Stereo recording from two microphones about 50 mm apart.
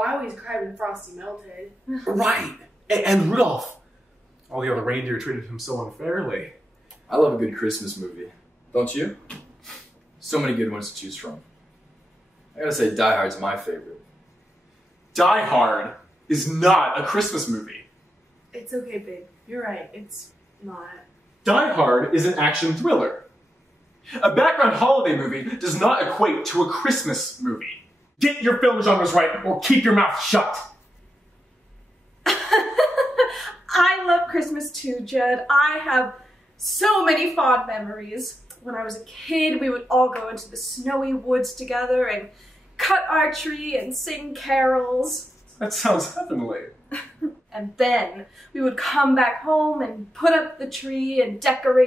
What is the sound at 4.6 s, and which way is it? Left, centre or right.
Speech, centre.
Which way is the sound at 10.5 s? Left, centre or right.
Centre.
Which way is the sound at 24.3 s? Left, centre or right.
Centre.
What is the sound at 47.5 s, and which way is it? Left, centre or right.
Speech, centre.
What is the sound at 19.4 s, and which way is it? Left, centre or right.
Speech, centre.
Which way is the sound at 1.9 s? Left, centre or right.
Centre.